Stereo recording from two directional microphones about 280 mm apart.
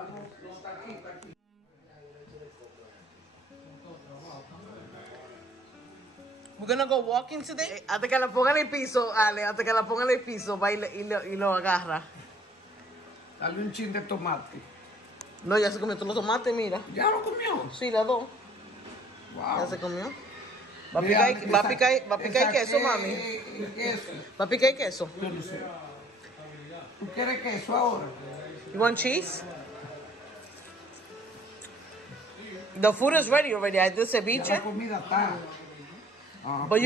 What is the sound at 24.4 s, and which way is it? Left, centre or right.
Speech, centre.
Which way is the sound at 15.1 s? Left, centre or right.
Centre.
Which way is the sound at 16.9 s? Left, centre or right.
Left.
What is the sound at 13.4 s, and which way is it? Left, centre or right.
Speech, left.